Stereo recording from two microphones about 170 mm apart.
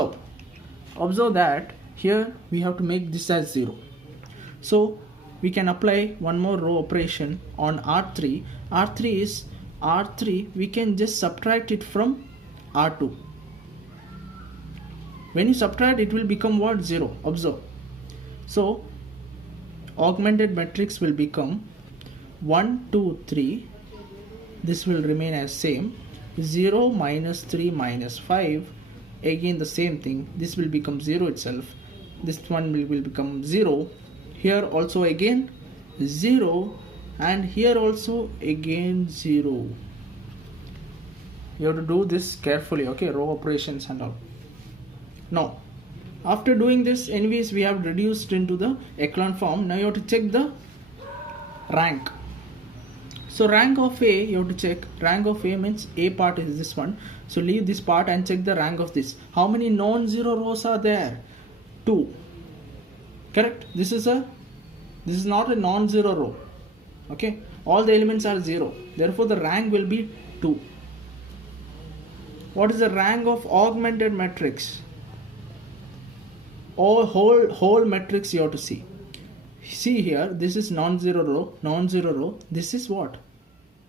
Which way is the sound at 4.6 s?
45° right (ahead or behind).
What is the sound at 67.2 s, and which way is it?
A man's voice, 45° right (ahead or behind).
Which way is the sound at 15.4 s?
45° right (ahead or behind).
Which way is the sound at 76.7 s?
45° right (ahead or behind).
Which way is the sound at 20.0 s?
45° right (ahead or behind).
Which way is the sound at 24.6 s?
45° right (ahead or behind).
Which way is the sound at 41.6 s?
25° right (ahead or behind).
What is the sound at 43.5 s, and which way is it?
Speech, 30° right (ahead or behind).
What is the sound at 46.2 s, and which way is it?
Speech, 50° right (ahead or behind).